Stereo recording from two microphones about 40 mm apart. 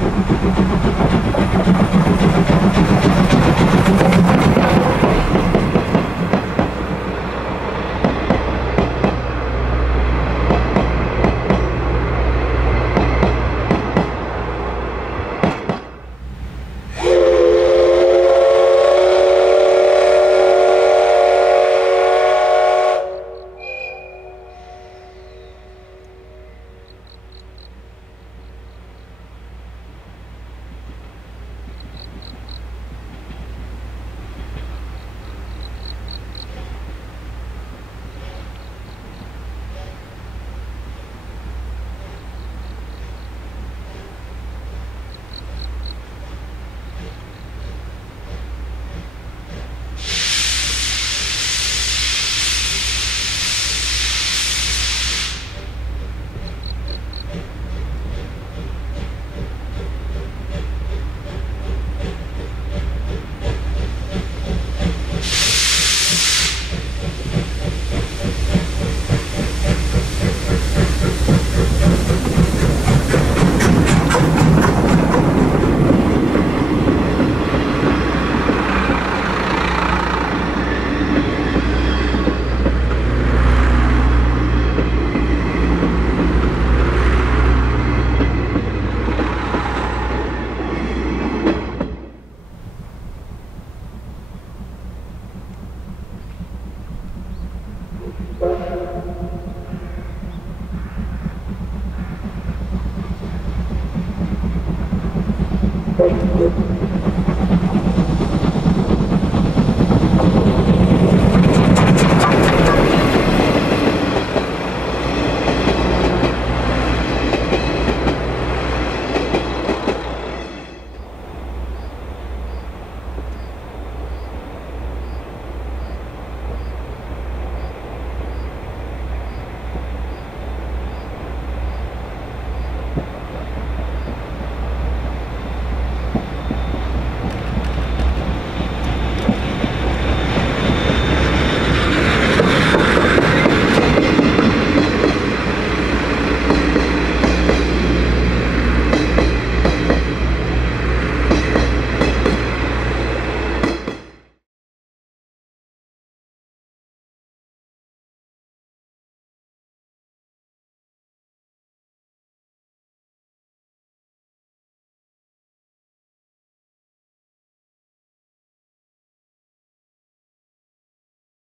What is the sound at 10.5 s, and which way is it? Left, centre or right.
Music, centre.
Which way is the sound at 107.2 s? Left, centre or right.
Centre.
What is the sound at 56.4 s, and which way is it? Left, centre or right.
Insect, right.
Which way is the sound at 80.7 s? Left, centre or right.
Centre.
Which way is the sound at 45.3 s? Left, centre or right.
Right.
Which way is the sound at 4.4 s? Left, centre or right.
Right.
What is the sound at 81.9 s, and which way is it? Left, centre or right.
Train, right.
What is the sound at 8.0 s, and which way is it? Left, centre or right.
Train, centre.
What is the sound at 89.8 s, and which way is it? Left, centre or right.
Vehicle, right.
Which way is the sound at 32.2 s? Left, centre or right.
Right.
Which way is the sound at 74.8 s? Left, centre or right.
Right.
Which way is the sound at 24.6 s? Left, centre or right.
Left.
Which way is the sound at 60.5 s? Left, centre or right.
Left.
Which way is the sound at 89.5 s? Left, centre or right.
Right.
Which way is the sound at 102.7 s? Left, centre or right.
Centre.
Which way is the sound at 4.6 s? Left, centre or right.
Right.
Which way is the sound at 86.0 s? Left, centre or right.
Centre.